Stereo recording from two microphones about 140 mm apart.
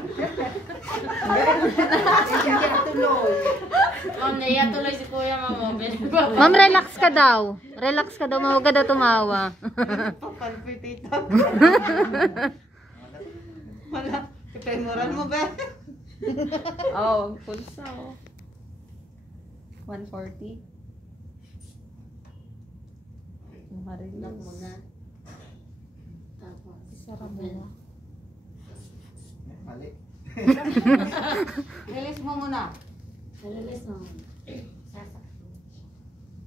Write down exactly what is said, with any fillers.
Hindi tuloy. Ma'am, naiya tuloy si Kuya, Ma'am. Ma'am, relax ka daw. Relax ka daw. Huwag ka daw tumawa. Palpitator. Wala. Ipemoral mo ba? Oo, pulsa. one forty. Makarelax mo na. Tapos, isara mo na. Mali. Release mo muna. Release mo. Sasa.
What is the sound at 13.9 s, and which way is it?
A woman's voice, centre (ahead or behind).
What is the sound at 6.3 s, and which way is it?
A woman's voice, 5° left (ahead or behind).